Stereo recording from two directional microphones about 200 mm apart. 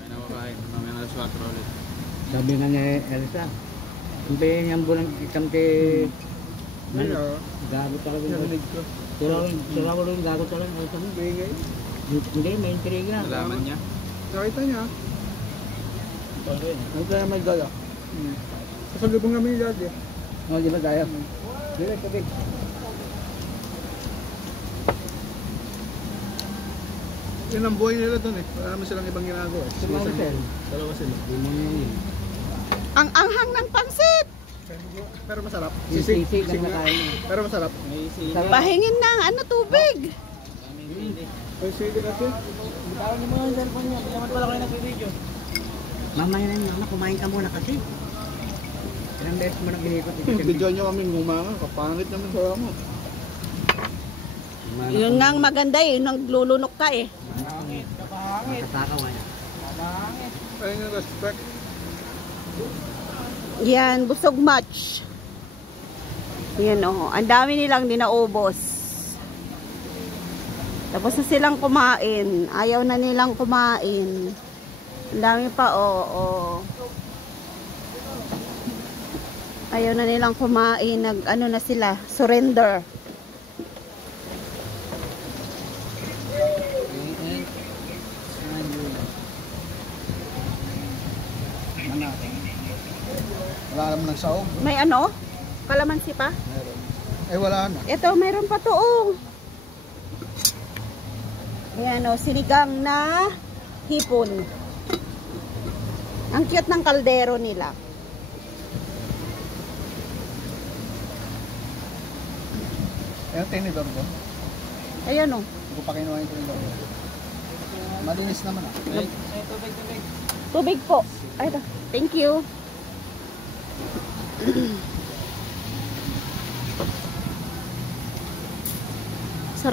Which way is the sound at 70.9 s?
10° left (ahead or behind).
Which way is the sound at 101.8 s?
15° left (ahead or behind).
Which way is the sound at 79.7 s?
15° left (ahead or behind).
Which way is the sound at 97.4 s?
Centre (ahead or behind).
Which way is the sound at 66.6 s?
10° left (ahead or behind).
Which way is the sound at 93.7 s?
Centre (ahead or behind).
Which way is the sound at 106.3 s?
15° left (ahead or behind).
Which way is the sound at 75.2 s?
15° left (ahead or behind).